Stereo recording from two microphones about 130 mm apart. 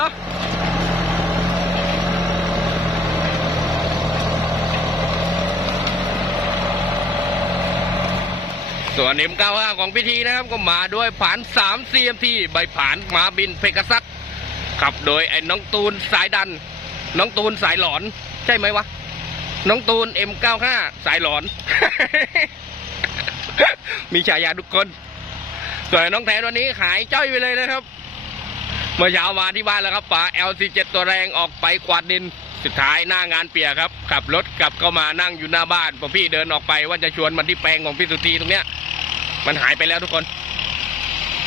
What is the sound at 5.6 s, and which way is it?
Vehicle, 10° right (ahead or behind).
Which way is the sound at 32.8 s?
10° right (ahead or behind).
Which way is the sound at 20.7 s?
15° right (ahead or behind).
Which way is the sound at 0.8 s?
15° right (ahead or behind).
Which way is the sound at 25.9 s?
10° right (ahead or behind).